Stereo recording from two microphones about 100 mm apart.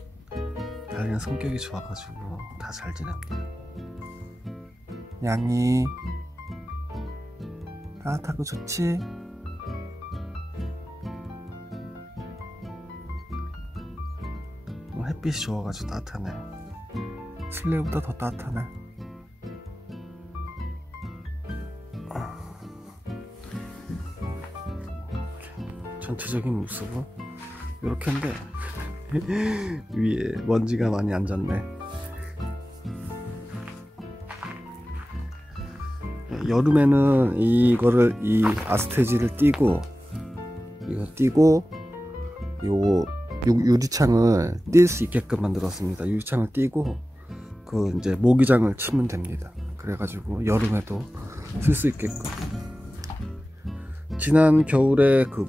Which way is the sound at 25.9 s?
15° right (ahead or behind).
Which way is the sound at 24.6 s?
Centre (ahead or behind).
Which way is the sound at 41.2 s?
30° right (ahead or behind).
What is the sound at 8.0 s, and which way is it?
Speech, 30° right (ahead or behind).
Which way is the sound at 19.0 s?
Centre (ahead or behind).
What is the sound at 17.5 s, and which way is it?
Speech, 20° right (ahead or behind).